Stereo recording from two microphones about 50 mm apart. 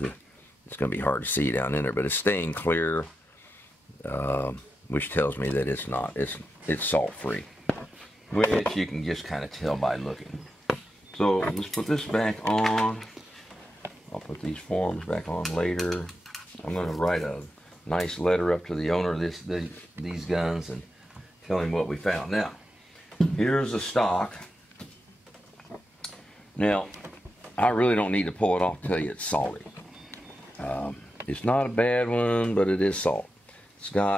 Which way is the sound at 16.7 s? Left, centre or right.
Centre.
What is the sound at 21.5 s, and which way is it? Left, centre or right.
Speech, centre.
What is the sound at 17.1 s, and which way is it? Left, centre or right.
Speech, centre.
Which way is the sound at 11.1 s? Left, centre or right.
Centre.